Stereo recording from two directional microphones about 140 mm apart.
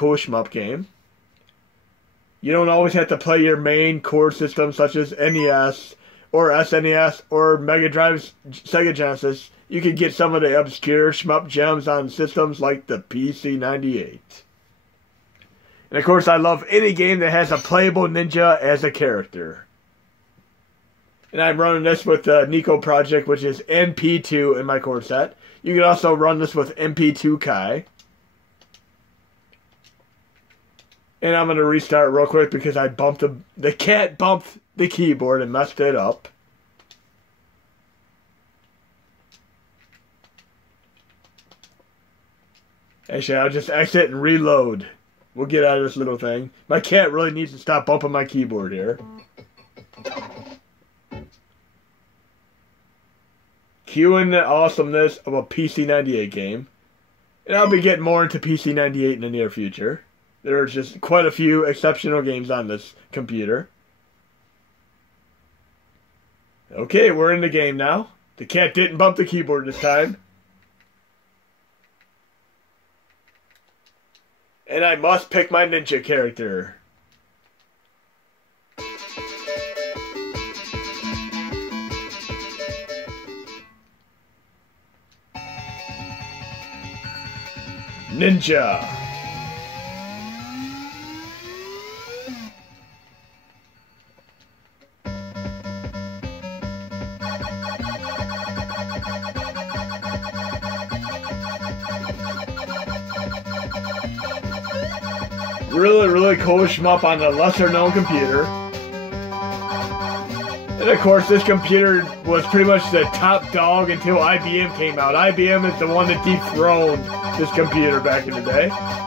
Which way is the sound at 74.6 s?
45° left (ahead or behind).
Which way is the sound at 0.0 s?
40° left (ahead or behind).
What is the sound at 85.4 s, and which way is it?
Music, 40° left (ahead or behind).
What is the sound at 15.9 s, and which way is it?
A man's voice, 25° left (ahead or behind).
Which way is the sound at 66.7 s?
50° left (ahead or behind).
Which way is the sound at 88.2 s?
50° left (ahead or behind).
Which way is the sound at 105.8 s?
50° left (ahead or behind).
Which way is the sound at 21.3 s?
45° left (ahead or behind).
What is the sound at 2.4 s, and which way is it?
Speech, 45° left (ahead or behind).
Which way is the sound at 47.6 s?
35° left (ahead or behind).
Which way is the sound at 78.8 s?
5° left (ahead or behind).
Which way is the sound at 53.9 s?
50° left (ahead or behind).